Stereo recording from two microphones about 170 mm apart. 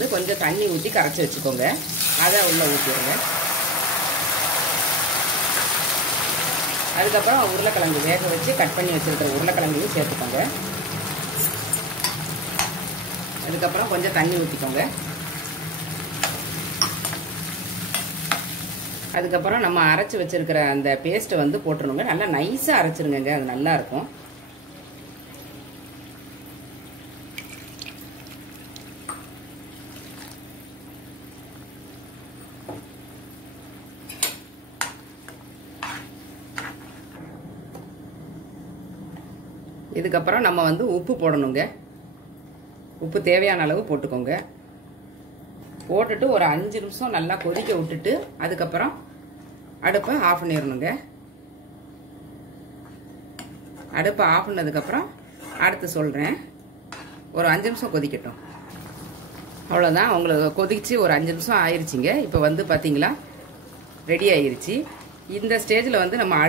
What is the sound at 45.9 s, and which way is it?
Speech, 45° right (ahead or behind).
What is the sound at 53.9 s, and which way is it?
Speech, 65° right (ahead or behind).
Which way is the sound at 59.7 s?
60° right (ahead or behind).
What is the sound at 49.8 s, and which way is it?
Speech, 55° right (ahead or behind).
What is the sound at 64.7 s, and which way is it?
Speech, 55° right (ahead or behind).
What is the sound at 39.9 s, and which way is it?
A woman's voice, 55° right (ahead or behind).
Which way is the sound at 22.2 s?
40° right (ahead or behind).